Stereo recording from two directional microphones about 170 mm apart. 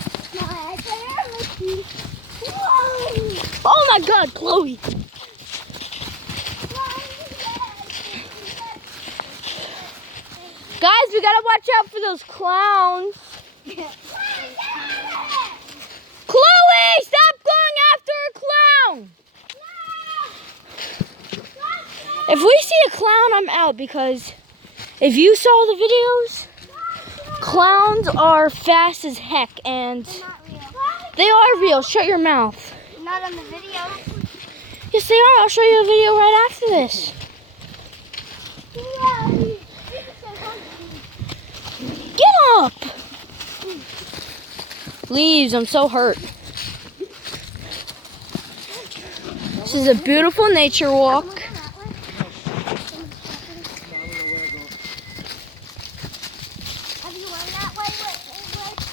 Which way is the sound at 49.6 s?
25° right (ahead or behind).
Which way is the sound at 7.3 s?
50° left (ahead or behind).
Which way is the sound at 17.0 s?
40° right (ahead or behind).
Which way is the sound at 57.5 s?
75° left (ahead or behind).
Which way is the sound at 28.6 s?
35° right (ahead or behind).